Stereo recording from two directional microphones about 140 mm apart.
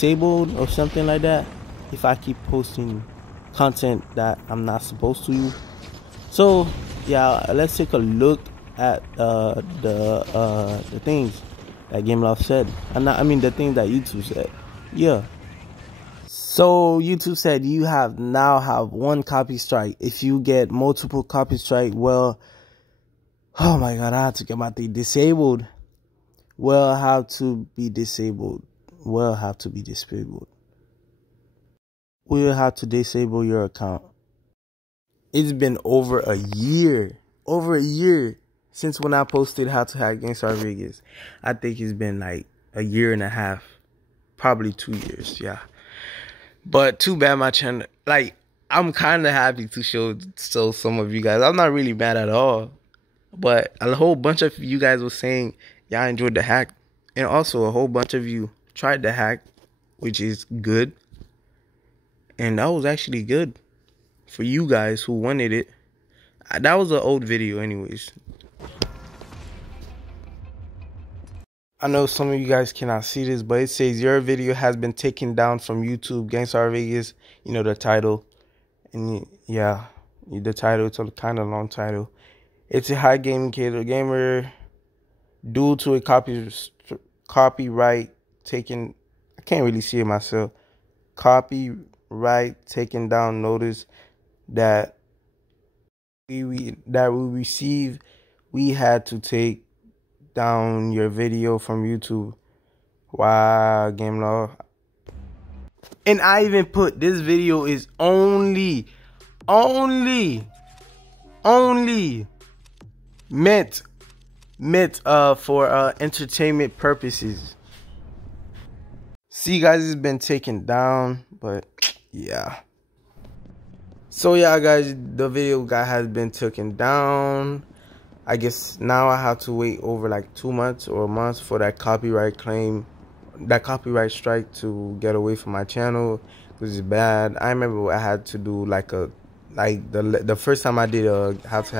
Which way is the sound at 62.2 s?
5° left (ahead or behind).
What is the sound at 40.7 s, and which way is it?
Speech, 5° left (ahead or behind).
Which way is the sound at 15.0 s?
50° left (ahead or behind).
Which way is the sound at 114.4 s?
Centre (ahead or behind).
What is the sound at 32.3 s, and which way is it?
Speech, 30° left (ahead or behind).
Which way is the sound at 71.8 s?
5° left (ahead or behind).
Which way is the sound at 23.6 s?
30° left (ahead or behind).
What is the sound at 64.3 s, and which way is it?
Speech, 15° left (ahead or behind).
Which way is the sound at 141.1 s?
Centre (ahead or behind).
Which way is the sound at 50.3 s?
20° left (ahead or behind).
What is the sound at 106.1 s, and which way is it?
Speech, 20° left (ahead or behind).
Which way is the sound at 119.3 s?
5° left (ahead or behind).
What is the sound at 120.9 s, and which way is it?
Speech, centre (ahead or behind).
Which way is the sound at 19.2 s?
25° left (ahead or behind).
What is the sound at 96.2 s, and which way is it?
Speech, 15° left (ahead or behind).